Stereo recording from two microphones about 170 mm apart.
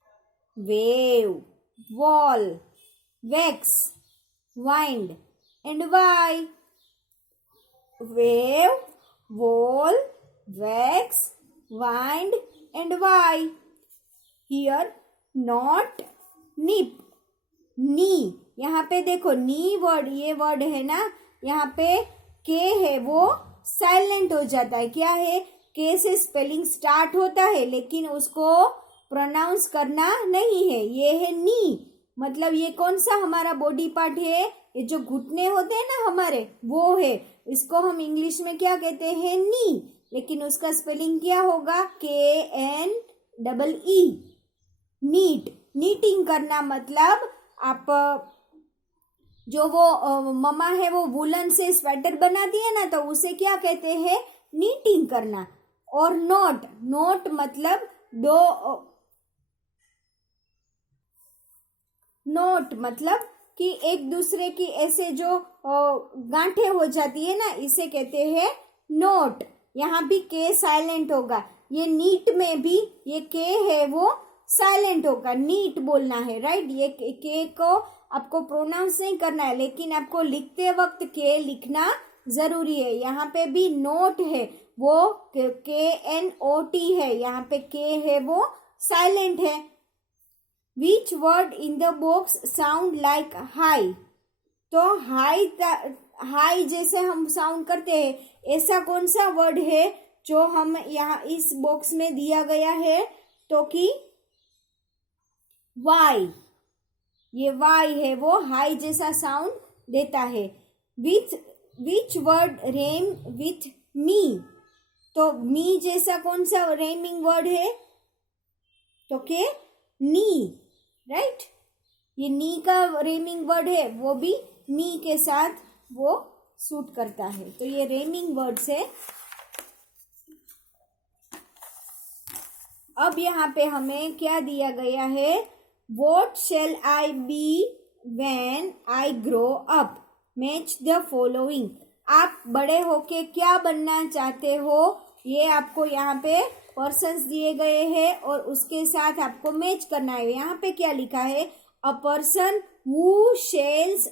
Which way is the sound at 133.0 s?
30° right (ahead or behind).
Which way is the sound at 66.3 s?
25° right (ahead or behind).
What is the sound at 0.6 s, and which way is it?
Speech, 30° right (ahead or behind).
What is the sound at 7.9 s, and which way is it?
Speech, 30° right (ahead or behind).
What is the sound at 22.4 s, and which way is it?
A woman's voice, 30° right (ahead or behind).